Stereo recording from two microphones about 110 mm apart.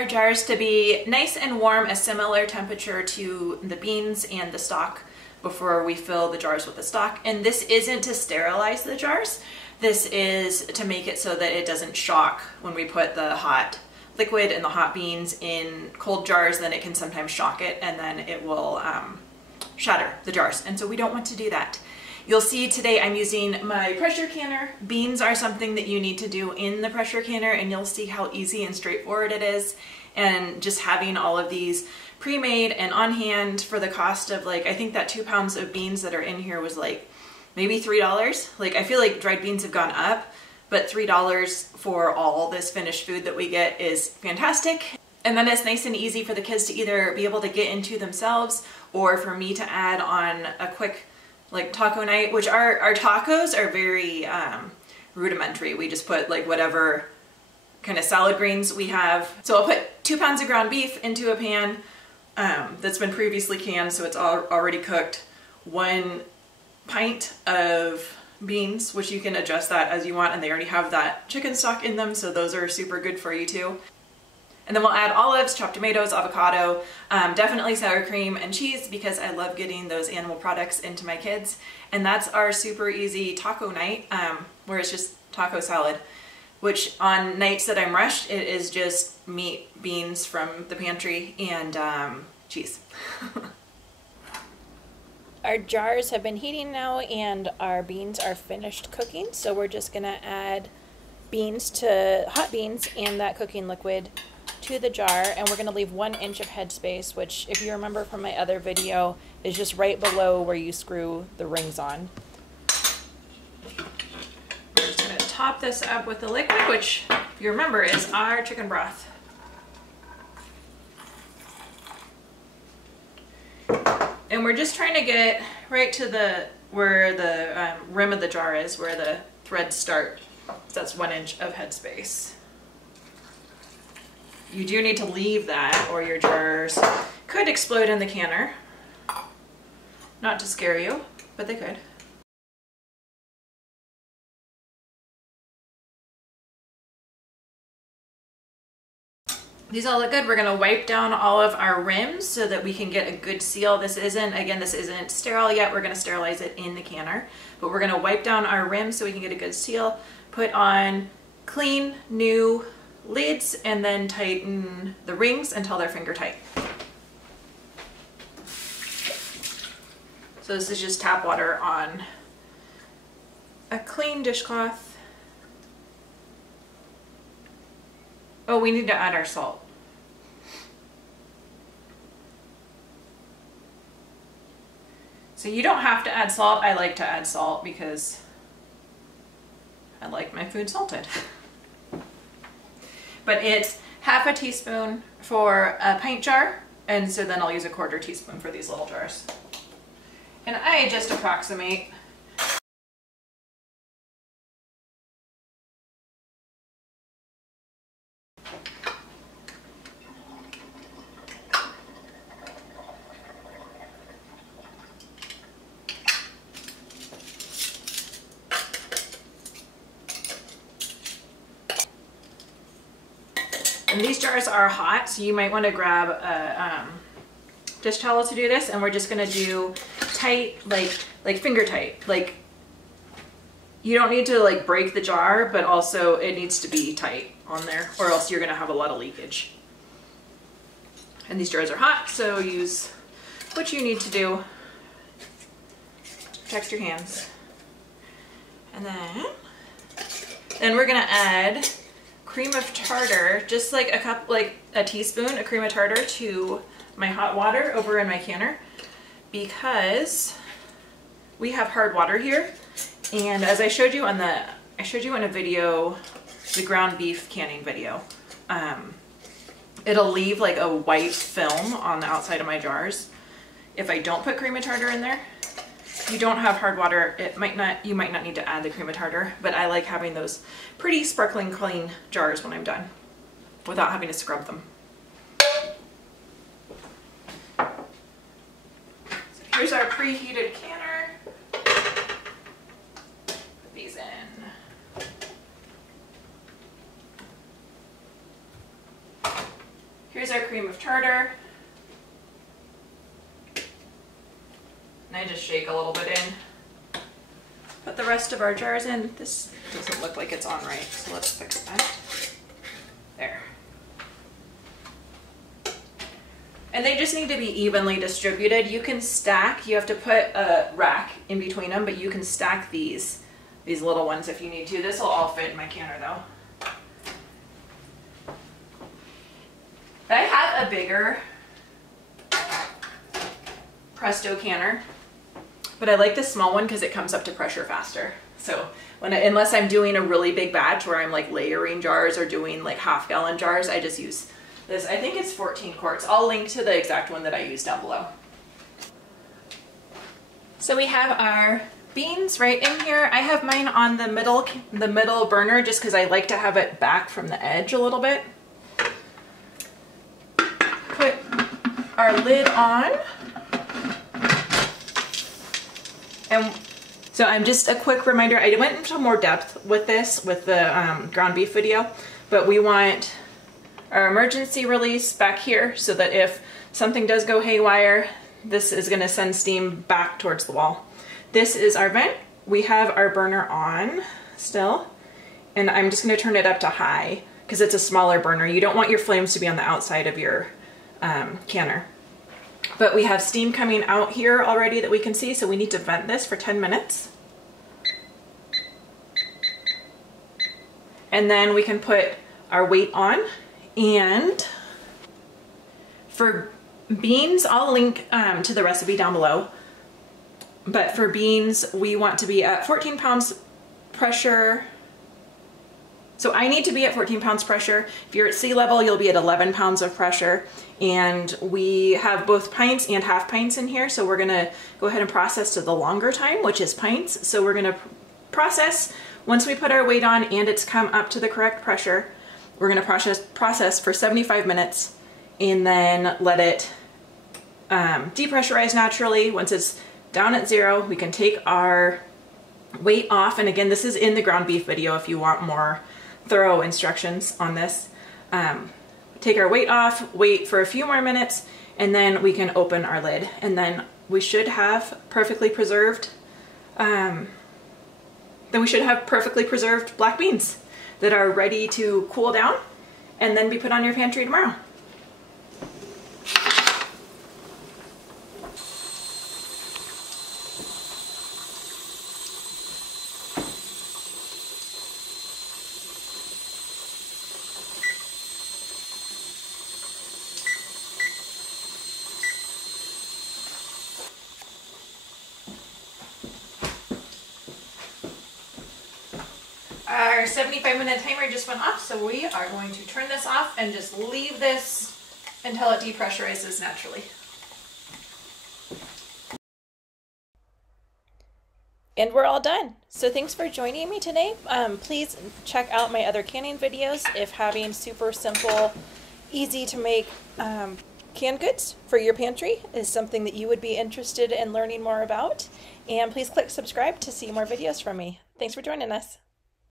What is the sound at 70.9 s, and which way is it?
Speech, centre (ahead or behind).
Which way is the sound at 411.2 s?
80° left.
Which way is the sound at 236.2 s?
5° left (ahead or behind).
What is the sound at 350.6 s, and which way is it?
A woman's voice, 55° left (ahead or behind).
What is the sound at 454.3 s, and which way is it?
Speech, 20° left (ahead or behind).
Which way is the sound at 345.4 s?
Centre (ahead or behind).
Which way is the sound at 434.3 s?
55° left (ahead or behind).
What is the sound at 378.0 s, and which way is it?
Speech, 10° left (ahead or behind).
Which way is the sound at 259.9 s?
Centre (ahead or behind).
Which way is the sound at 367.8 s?
25° left (ahead or behind).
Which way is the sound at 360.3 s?
Centre (ahead or behind).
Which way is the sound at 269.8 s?
Centre (ahead or behind).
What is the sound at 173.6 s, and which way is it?
A woman's voice, centre (ahead or behind).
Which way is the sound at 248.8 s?
Centre (ahead or behind).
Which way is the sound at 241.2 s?
5° left (ahead or behind).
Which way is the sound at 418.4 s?
65° left (ahead or behind).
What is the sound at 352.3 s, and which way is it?
A woman's voice, 10° left (ahead or behind).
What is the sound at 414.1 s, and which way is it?
Speech, 35° left (ahead or behind).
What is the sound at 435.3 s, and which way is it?
Speech, 10° left (ahead or behind).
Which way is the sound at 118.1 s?
5° left (ahead or behind).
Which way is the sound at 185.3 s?
5° right (ahead or behind).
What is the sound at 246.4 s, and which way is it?
Speech, 5° left (ahead or behind).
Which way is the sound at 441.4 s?
30° left (ahead or behind).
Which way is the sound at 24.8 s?
Centre (ahead or behind).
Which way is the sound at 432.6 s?
50° left (ahead or behind).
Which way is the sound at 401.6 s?
15° left (ahead or behind).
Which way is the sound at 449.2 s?
10° left (ahead or behind).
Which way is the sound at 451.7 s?
10° left (ahead or behind).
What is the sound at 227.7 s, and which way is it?
Speech, 5° left (ahead or behind).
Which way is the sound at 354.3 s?
15° left (ahead or behind).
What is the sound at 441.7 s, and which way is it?
Speech, 10° left (ahead or behind).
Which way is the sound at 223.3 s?
5° left (ahead or behind).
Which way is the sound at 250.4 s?
Centre (ahead or behind).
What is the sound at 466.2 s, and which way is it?
Typing, centre (ahead or behind).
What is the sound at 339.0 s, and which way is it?
Speech, 5° left (ahead or behind).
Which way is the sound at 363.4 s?
Centre (ahead or behind).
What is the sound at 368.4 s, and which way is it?
Speech, 10° left (ahead or behind).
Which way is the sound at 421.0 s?
15° left (ahead or behind).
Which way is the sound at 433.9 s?
35° left (ahead or behind).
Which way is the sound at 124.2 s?
5° left (ahead or behind).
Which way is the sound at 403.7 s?
25° left (ahead or behind).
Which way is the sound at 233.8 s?
5° left (ahead or behind).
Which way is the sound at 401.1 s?
10° left (ahead or behind).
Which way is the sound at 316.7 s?
5° left (ahead or behind).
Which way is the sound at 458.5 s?
10° left (ahead or behind).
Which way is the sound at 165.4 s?
Centre (ahead or behind).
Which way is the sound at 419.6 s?
40° left (ahead or behind).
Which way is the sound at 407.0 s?
85° left.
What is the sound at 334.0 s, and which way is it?
Speech, 5° left (ahead or behind).